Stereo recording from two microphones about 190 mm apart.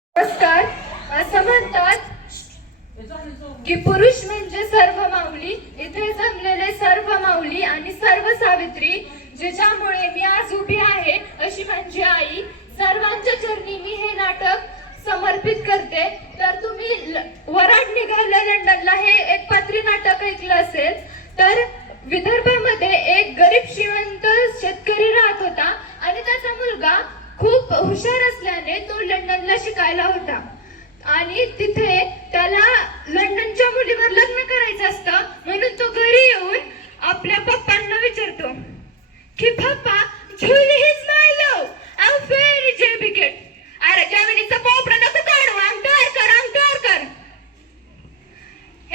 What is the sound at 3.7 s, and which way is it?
A woman's voice, 45° left (ahead or behind).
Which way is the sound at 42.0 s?
50° left (ahead or behind).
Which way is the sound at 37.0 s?
50° left (ahead or behind).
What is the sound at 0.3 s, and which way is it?
A woman's voice, 45° left (ahead or behind).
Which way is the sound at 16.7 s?
20° left (ahead or behind).